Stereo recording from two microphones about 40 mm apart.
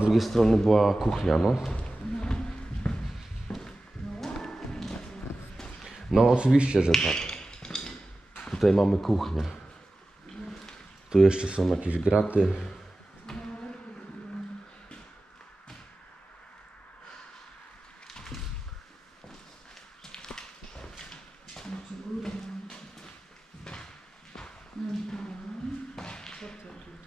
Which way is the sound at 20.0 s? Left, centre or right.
Centre.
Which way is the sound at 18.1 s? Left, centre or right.
Centre.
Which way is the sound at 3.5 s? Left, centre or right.
Centre.